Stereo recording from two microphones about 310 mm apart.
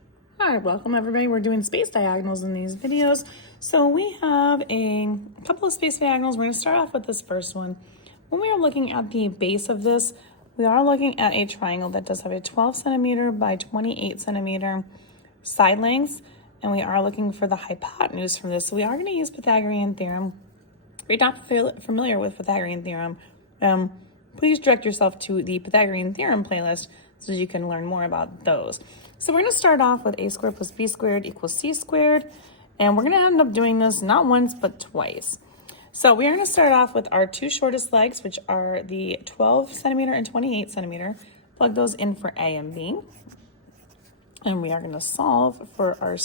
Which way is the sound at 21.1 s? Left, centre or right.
Centre.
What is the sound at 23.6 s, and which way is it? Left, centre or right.
A woman's voice, centre.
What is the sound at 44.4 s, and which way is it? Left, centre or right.
A woman's voice, centre.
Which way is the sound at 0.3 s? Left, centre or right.
Centre.